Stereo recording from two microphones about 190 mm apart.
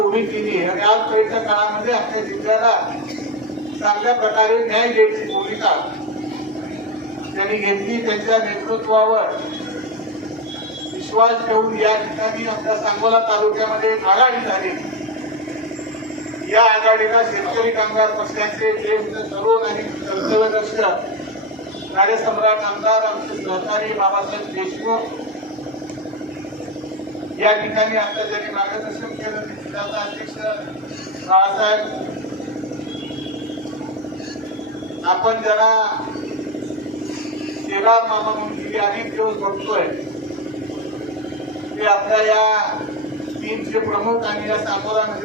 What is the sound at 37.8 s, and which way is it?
A man's voice, 35° right (ahead or behind).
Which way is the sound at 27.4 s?
35° right (ahead or behind).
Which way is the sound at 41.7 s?
35° right (ahead or behind).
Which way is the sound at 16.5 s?
30° right (ahead or behind).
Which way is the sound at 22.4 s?
35° right (ahead or behind).